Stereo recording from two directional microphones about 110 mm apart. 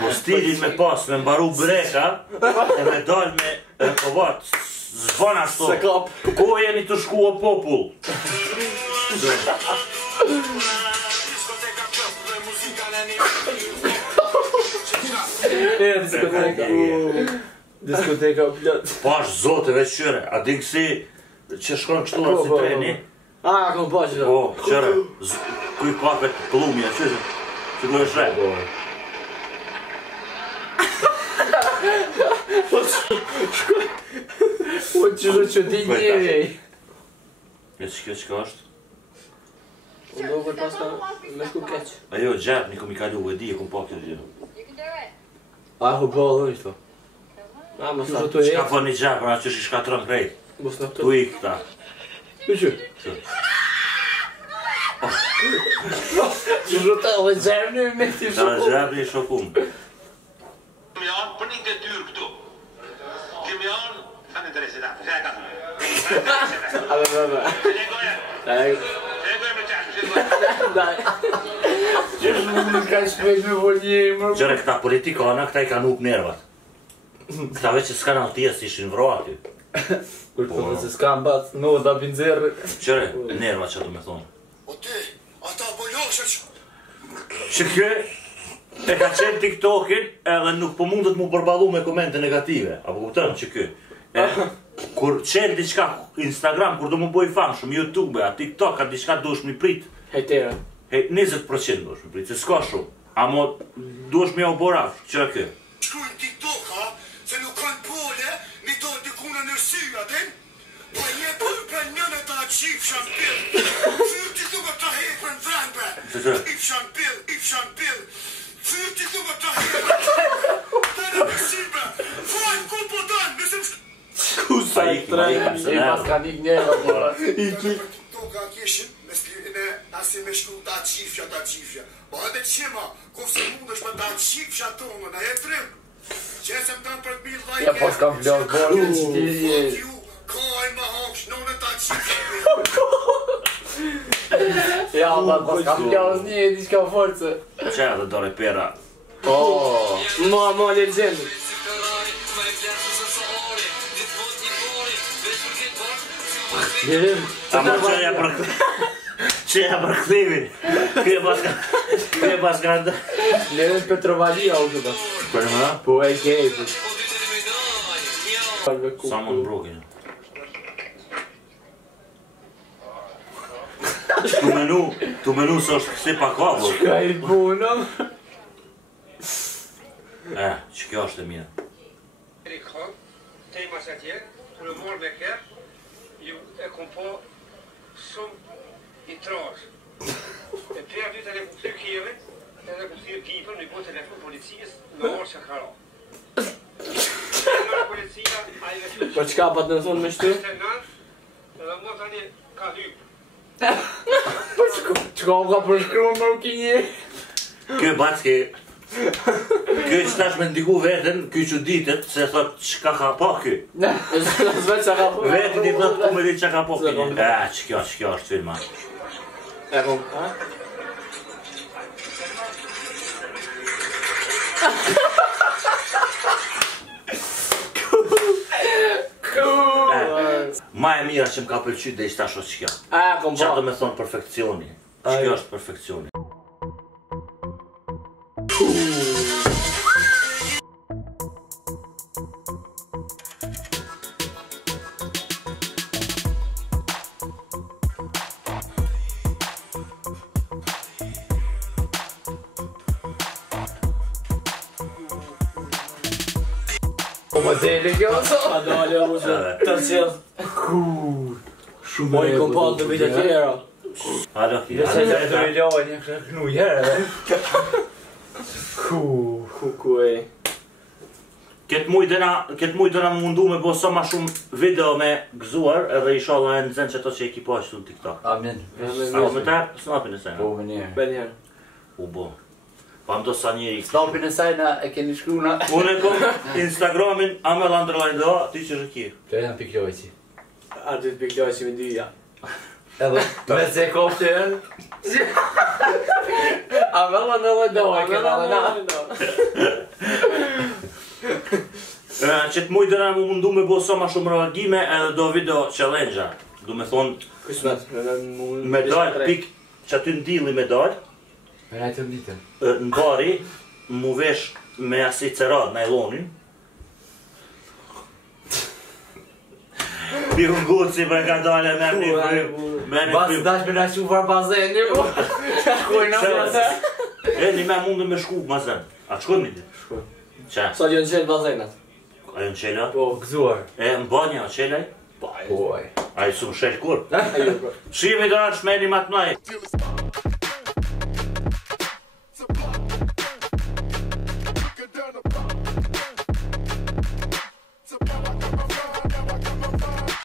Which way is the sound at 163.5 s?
10° right (ahead or behind).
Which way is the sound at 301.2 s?
5° left (ahead or behind).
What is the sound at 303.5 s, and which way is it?
A man's voice, centre (ahead or behind).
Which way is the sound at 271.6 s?
5° right (ahead or behind).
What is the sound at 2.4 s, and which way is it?
Speech, 5° left (ahead or behind).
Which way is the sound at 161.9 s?
10° right (ahead or behind).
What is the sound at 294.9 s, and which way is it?
Chuckle, 5° left (ahead or behind).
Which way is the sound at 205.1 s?
10° right (ahead or behind).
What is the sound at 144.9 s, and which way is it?
A man's voice, 10° right (ahead or behind).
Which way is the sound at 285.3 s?
25° right (ahead or behind).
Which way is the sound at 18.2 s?
15° right (ahead or behind).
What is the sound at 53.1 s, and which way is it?
Speech, 5° right (ahead or behind).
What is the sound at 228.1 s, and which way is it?
Slap, 15° right (ahead or behind).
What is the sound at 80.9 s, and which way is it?
A man's voice, 15° right (ahead or behind).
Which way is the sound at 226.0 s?
10° right (ahead or behind).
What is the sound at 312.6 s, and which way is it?
A man's voice, 5° right (ahead or behind).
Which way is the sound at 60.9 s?
Centre (ahead or behind).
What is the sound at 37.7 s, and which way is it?
A man's voice, 5° right (ahead or behind).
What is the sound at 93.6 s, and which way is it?
Speech, centre (ahead or behind).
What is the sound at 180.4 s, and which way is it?
Speech, centre (ahead or behind).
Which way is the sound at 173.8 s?
10° right (ahead or behind).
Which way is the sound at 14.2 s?
15° right (ahead or behind).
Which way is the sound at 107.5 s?
Centre (ahead or behind).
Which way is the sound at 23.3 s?
Centre (ahead or behind).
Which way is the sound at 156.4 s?
5° right (ahead or behind).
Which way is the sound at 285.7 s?
5° right (ahead or behind).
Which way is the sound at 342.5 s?
Centre (ahead or behind).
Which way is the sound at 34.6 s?
5° right (ahead or behind).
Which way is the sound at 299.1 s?
Centre (ahead or behind).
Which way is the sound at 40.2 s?
5° right (ahead or behind).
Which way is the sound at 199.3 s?
Centre (ahead or behind).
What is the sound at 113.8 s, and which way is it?
Speech, 20° right (ahead or behind).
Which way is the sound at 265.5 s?
10° right (ahead or behind).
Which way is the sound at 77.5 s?
5° right (ahead or behind).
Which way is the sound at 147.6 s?
5° right (ahead or behind).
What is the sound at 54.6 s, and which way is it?
Speech, centre (ahead or behind).